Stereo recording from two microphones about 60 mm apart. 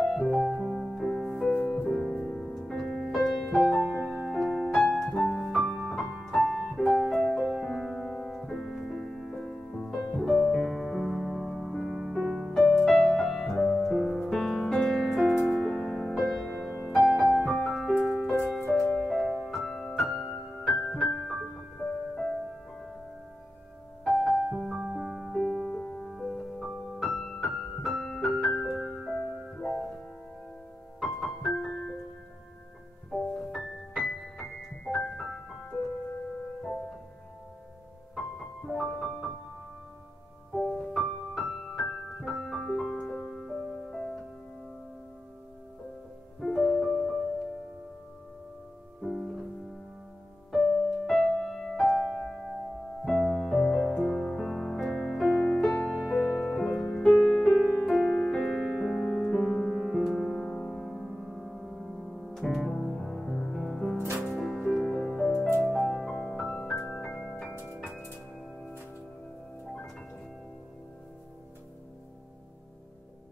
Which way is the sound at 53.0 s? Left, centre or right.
Centre.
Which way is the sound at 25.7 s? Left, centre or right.
Left.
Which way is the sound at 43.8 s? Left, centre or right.
Centre.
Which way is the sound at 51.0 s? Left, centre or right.
Centre.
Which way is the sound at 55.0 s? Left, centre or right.
Centre.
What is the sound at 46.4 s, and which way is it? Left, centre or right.
Music, centre.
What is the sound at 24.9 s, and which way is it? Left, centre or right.
Music, centre.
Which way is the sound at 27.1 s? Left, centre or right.
Centre.